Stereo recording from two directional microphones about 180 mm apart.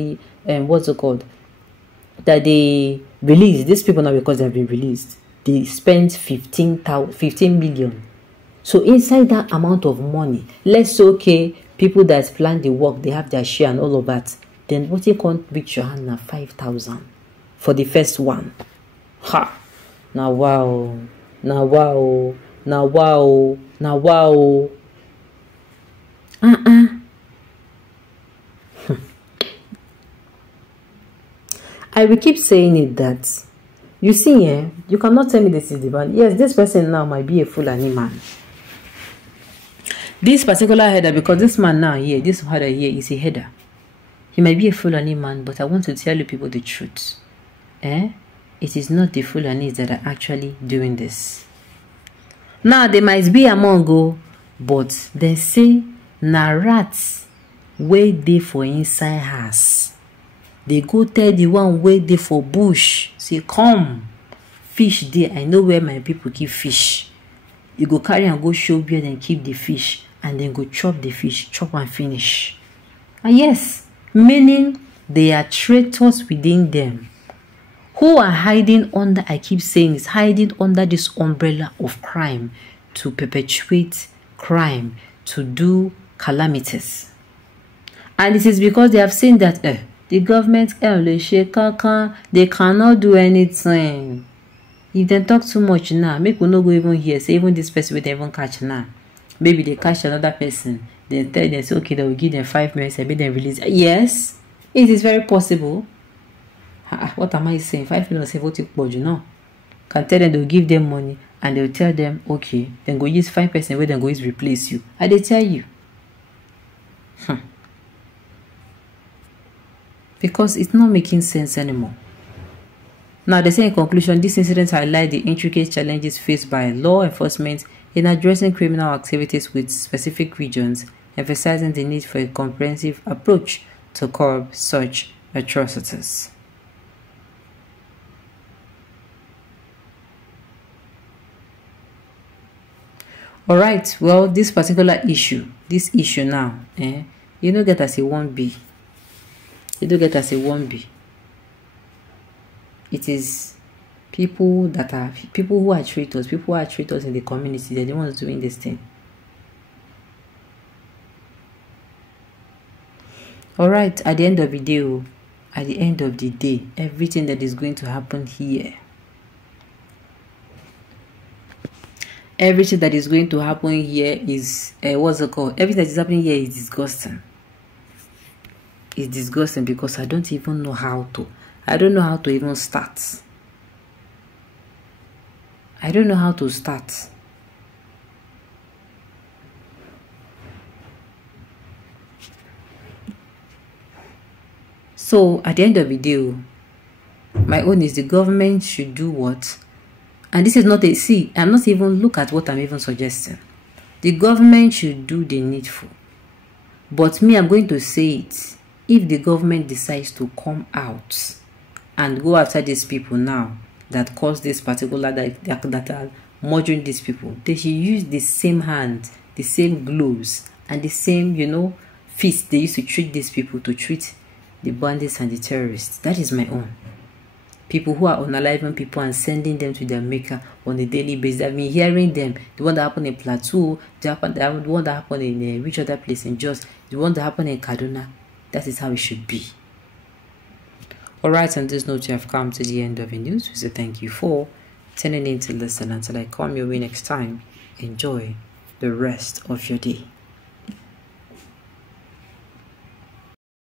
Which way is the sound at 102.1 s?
20° left (ahead or behind).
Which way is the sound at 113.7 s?
5° right (ahead or behind).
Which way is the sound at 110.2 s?
Centre (ahead or behind).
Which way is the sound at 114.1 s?
10° left (ahead or behind).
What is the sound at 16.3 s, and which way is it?
Speech, 5° right (ahead or behind).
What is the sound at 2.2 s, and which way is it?
Speech, centre (ahead or behind).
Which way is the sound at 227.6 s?
20° left (ahead or behind).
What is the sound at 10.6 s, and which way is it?
Speech, 5° right (ahead or behind).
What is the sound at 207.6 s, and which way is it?
Speech, 15° left (ahead or behind).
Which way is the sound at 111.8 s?
Centre (ahead or behind).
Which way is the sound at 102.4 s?
10° left (ahead or behind).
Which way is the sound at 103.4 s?
25° left (ahead or behind).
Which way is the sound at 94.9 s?
Centre (ahead or behind).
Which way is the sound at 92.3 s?
Centre (ahead or behind).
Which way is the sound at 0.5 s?
Centre (ahead or behind).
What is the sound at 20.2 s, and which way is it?
Speech, 5° left (ahead or behind).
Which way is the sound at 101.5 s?
5° right (ahead or behind).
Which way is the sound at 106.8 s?
25° left (ahead or behind).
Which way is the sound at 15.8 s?
20° right (ahead or behind).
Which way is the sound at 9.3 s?
20° right (ahead or behind).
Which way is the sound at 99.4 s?
20° left (ahead or behind).